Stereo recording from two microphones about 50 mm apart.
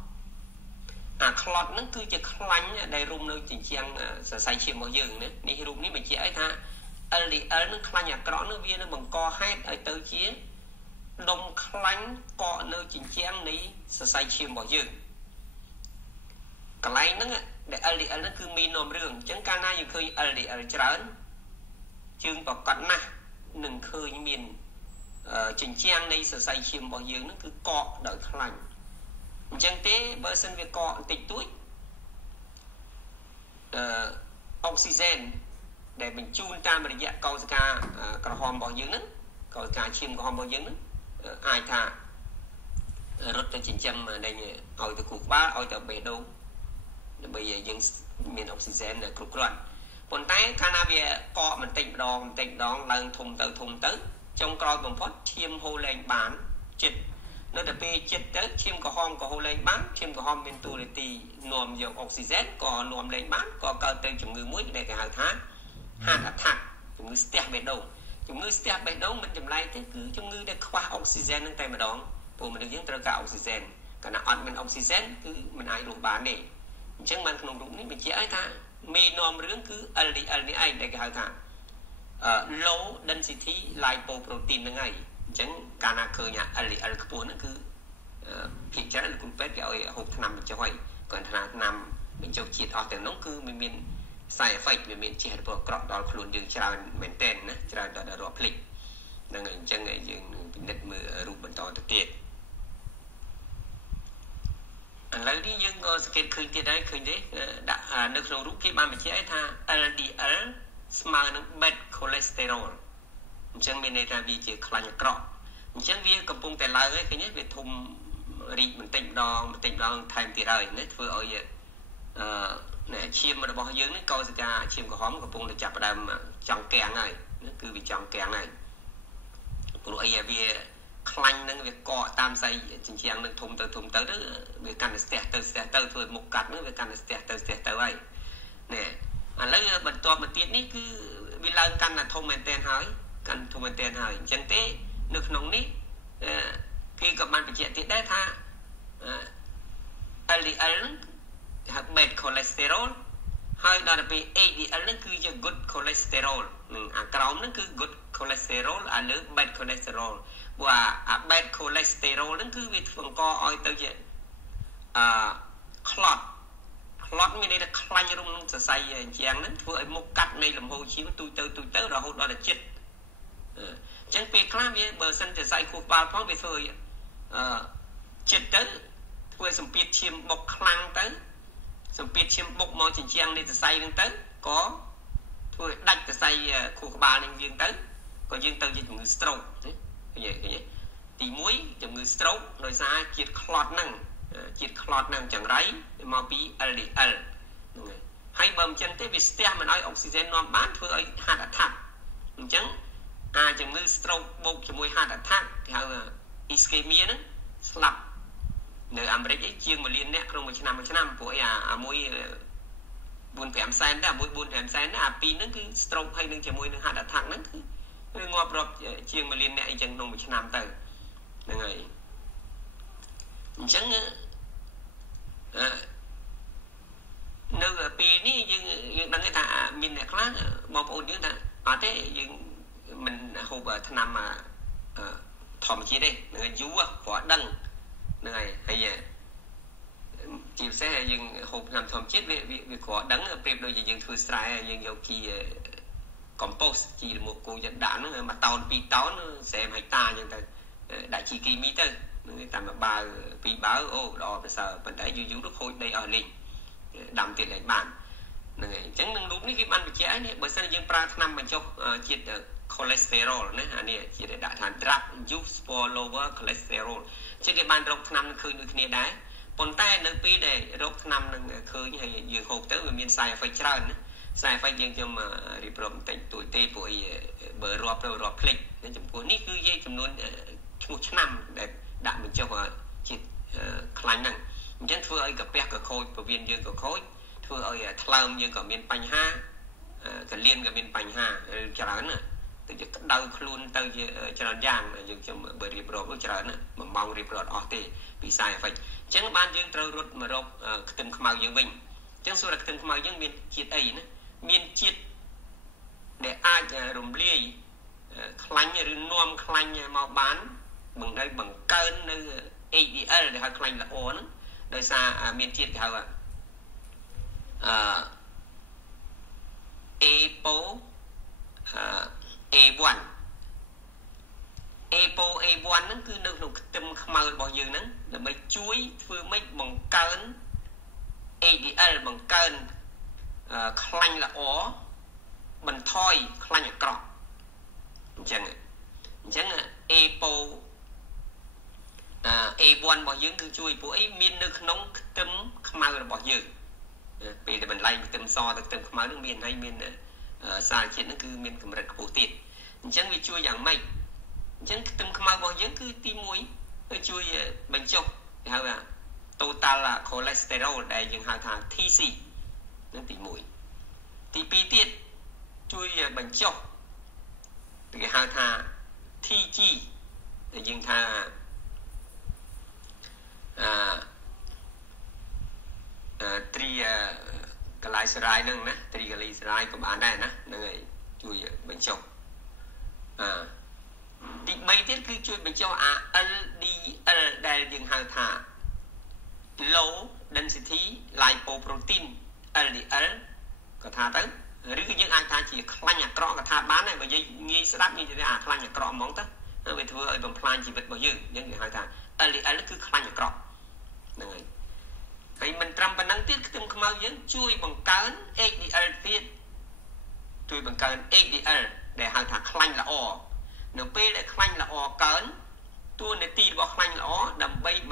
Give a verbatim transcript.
à clot nó cứ chỉ khánh đây room nơi chỉnh chiang sai chiêm màu dường nữa đi room này mình chỉ ấy tha ở đi ở nó khánh nhà cọ nó viên nó bằng co hai ở tới chia đông khánh cọ nơi chỉnh chiang này sai chiêm màu dường cái này nó để ở đi ở nó cứ mi nôm rừng chẳng ca na như khơi ở đi ở trán chương bọc cận na đừng khơi miền chỉnh chiang này sai chiêm màu dường nó cứ cọ đợi khánh chẳng thế bởi sân việc cọ tịch túi uh, oxygen để mình chun ta mình dạ câu ca uh, cả hòm bỏ dưỡng đó câu ca chim có hòm bỏ dưỡng đó uh, ai thà uh, rất là chính châm mà đây ôi từ cục ba ôi từ bể đâu bây giờ những miền oxygen là cực loạn còn tay khana về cọ mình tịnh đòn tịnh đòn lần thùng từ thùng tới trong coi bằng phốt chim hô lên bán chịch nó đã bị chết tới chim có hòm có hô lên bán chim có hòm bên tu để tì nồm dầu oxygen có nồm lên bán có cơ tên chủng ngư muối để cái hàng tháng hàn áp thẳng chủng ngư step bể đầu chủng ngư step bể đầu mình chủng lại thế cứ chủng ngư để khoa oxygen nâng tay mà đón bộ mình được những tờ cả oxygen cả nào ăn mình oxygen cứ mình ai đủ bán này chẳng mình không đúng mình chỉ ấy ta mê nồm rướng cứ ăn đi ăn đi anh để cái hàng tháng low density lipoprotein là ngày chẳng cả na khơi nhà ở ở cái buồn nó cứ hiện trái là cũng biết cái hộp nằm bên trong còn thằng nằm bên trong chiết ở từ nó cứ mình mình xài phải mình mình chỉ được cọt đó luôn dừng chào mình tên nữa chào đó là rọp lịch đang ở chân này dừng đất mưa rụp bên to thực tiệt lấy đi nhưng có cái khơi cái đấy khơi đấy đã nước rồi rụp cái ban mình chỉ ấy tha L D L smart bad cholesterol chẳng mình này ra vì chỉ khăn nhặt cọ chẳng vì cầm bông tài lai ấy cái nhé về thùng rị mình tỉnh đòn tỉnh đòn thành tiền đời đấy vừa ở vậy nè chim mà nó bỏ dưới nó coi ra chim có hóm cầm bông để chặt vào mà trong kẹng này nó cứ bị trong kẹng này của ấy vì khăn nó việc cọ tam say chính chiang nó thùng từ thùng tới đó về căn stẹt từ stẹt từ thôi một cắt nữa về căn stẹt từ stẹt tới vậy nè à lấy bật to bật tiết ní cứ vì lần căn là thông men ten hỏi căn thông men ten hỏi chẳng thế nước nóng ní khi các bạn bị chuyện thì đấy tha L D L hạt bad cholesterol hay đó là bị A D L nó cứ cho good cholesterol à crom nó cứ good cholesterol à nước bad cholesterol và à bad cholesterol nó cứ việc phần co oi tới chuyện à clot clot như đây là khăn như rung nó say chàng nó vừa một cắt này làm hồ chí với tôi tới tôi tới rồi hôm đó là chết chẳng bị khám với bờ sânจะใส่ khu ba phóng về thôi chết tới vừa sầm piệt chim bọc khăn tới sầm piệt chim bọc màu chỉnh chiang nàyจะใส่lên tới có thôi đặtจะใส่ khu ba lên viên tới còn viên tới chỉ người stroke cái gì cái gì thì muối chỉ người stroke rồi ra chết clot năng chết clot năng chẳng ráy màu bí L D L hay bầm chân tới vì stem mà nói oxygen non bán thôi ấy hạt đã thắt chẳng à chừng ngư stroke bột cho mùi hạt đã thắt thì hao ischemia đó slap nơi America ấy chiên mà liên nè trong một năm một năm của à mùi buồn phèm sen đó mùi buồn phèm sen à pi nó cứ stroke hay nó cho mùi nó hạt đã thắt nó cứ ngọt rộp chiên mà liên nè chừng trong một năm từ ហ្នឹងហើយអញ្ចឹងនៅពេលនេះយើងយើងដឹងថាមានអ្នកខ្លះបងប្អូនយើងថាអត់ទេយើងមិនហូបថ្នាំធម្មជាតិទេនឹងយូរព្រោះដឹងហ្នឹងហើយហើយជាពិសេសយើងហូបថ្នាំធម្មជាតិវាវាគ្រាន់ដឹងប្រៀបដូចយើងធ្វើស្រែយើងយកជី compost ជីមកគោចិត្តដាក់ហ្នឹងមួយតោនពីរតោនស្រែមួយហិកតាអញ្ចឹងទៅដាក់ជីគីមីទៅនឹងតាមបាវពីរបាវអូល្អប្រសើរប៉ុន្តែយូរយូរទៅខូចដីអស់លីងដាំទៀតលែងបានហ្នឹងហើយអញ្ចឹងនឹងរូបនេះគេបានបញ្ជាក់នេះបើសិនយើងប្រើថ្នាំបញ្ចុះជាតិ cholesterol ណាអានេះជាតិដាក់ថា drug use for lower cholesterol ជាងគេបានរកថ្នាំនឹងឃើញដូចគ្នាដែរប៉ុន្តែនៅពេលដែលរកថ្នាំនឹងឃើញហើយយើងហូបទៅវាមាន side effect ច្រើនណា side effect យើងខ្ញុំរៀបរាប់បន្តិចទួយទេព្រោះបើរាប់ទៅរាប់ភ្លេចចំពោះនេះគឺយើងចំនួនឈ្មោះឆ្នាំដែលដាក់បញ្ចុះជាតិខ្លាញ់ហ្នឹងអញ្ចឹងធ្វើឲ្យកាពះក៏ខូចពោះវៀនយើងក៏ខូចធ្វើឲ្យថ្លើមយើងក៏មានបញ្ហាកលៀនក៏មានបញ្ហាច្រើនណាទៅជាក្តៅខ្លួនទៅជាច្រើនយ៉ាងយើងខ្ញុំបើរៀបរាប់ទៅច្រើនណាមួយម៉ោងរៀបរាប់អស់ទេពី side effect អញ្ចឹងបានយើងត្រូវរត់មករកខ្ទឹមខ្មៅយើងវិញអញ្ចឹងសួរថាខ្ទឹមខ្មៅយើងមានជាតិអីណាមានជាតិដែលអាចរំលាយខ្លាញ់ឬនាំខ្លាញ់មកបានបង្កើនបង្កើននៅ เอ ดี แอล ដែលហៅខ្លាញ់ល្អហ្នឹងដោយសារមានជាតិគេហៅអឺ a โป เอ วัน เอ โป เอ วัน ហ្នឹងគឺនៅក្នុងខ្ទឹមខ្មៅរបស់យើងហ្នឹងដើម្បីជួយធ្វើម៉េចបង្កើន เอ ดี แอล បង្កើនខ្លាញ់ល្អបន្ថយខ្លាញ់អាក្រក់អញ្ចឹងអញ្ចឹង เอ โป เอ วัน របស់យើងគឺជួយពួកអីមាននៅក្នុងខ្ទឹមខ្មៅរបស់យើងពេលដែលបន្លែងខ្ទឹមសទៅខ្ទឹមខ្មៅនឹងមានហើយមានសារជាតិនឹងគឺមានកម្រិតខ្ពស់ទៀតអញ្ចឹងវាជួយយ៉ាងម៉េចអញ្ចឹងខ្ទឹមខ្មៅរបស់យើងគឺទីមួយជួយបញ្ចុះគេហៅថា total cholesterol ដែលយើងហៅថា ที ซี នឹងទីមួយទីពីរទៀតជួយបញ្ចុះគេហៅថា ที จี ដែលយើងថាអឺអឺ tri កលៃសរ៉ាយហ្នឹងណា tri កលៃសរ៉ាយក៏បានដែរណាហ្នឹងហើយជួយបញ្ចុះអឺទីបីទៀតគឺជួយបញ្ចុះអា แอล ดี แอล ដែលយើងហៅថា low density lipoprotein แอล ดี แอล ក៏ថាទៅឬក៏យើងអាចថាជាខ្លាញ់អាក្រក់ក៏ថាបានដែរបើយើងងាយស្ដាប់យើងនិយាយថាខ្លាញ់អាក្រក់ហ្មងទៅវាធ្វើឲ្យបំផ្លាញជីវិតរបស់យើងយើងគេហៅថា แอล ดี แอล គឺខ្លាញ់អាក្រក់ហ្នឹងហើយហើយមិនត្រឹមប៉ុណ្ណឹងទៀតខ្ទឹមខ្មៅយើងជួយបង្កើន เอ ดี แอล ទៀតជួយបង្កើន เอ ดี แอล ដែលហៅថាខ្លាញ់ល្អនៅពេលដែលខ្លាញ់ល្អកើនតួនាទីរបស់ខ្លាញ់ល្អដើម្បី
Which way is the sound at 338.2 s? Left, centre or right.
Left.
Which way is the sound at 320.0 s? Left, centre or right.
Left.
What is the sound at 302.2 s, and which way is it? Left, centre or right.
A man's voice, left.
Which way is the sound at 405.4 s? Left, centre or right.
Left.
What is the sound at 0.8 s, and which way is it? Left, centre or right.
Speech, left.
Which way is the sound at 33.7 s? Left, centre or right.
Left.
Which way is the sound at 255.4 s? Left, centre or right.
Left.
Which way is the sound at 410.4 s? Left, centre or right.
Left.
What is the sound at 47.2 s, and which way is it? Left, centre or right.
A man's voice, left.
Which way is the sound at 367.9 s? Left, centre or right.
Left.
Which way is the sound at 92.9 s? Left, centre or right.
Left.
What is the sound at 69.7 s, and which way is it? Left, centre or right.
A man's voice, left.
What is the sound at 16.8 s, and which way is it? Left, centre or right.
Speech, left.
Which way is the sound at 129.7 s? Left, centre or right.
Left.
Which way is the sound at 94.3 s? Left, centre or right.
Left.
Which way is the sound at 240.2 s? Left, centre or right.
Left.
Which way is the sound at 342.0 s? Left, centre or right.
Left.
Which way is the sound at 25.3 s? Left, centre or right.
Left.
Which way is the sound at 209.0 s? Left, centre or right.
Left.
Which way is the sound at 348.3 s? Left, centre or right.
Left.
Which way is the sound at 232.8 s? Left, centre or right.
Left.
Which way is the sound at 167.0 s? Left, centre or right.
Left.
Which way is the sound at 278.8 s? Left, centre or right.
Left.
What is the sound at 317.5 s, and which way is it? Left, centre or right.
Crow, left.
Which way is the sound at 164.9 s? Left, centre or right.
Left.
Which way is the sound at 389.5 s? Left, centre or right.
Left.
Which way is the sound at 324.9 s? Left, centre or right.
Left.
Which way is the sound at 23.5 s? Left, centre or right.
Left.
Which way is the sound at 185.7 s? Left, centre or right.
Left.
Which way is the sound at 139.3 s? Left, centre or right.
Left.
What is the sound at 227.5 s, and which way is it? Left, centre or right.
A man's voice, left.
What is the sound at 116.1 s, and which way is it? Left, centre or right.
A man's voice, left.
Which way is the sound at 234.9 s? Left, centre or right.
Left.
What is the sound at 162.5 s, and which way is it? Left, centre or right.
A man's voice, left.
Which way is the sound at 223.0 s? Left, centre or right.
Left.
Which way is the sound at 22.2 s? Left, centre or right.
Left.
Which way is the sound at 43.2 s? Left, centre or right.
Left.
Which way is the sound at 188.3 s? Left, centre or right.
Left.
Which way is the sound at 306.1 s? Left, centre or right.
Left.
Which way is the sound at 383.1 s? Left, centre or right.
Left.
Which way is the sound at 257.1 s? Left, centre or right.
Left.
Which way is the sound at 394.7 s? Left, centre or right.
Left.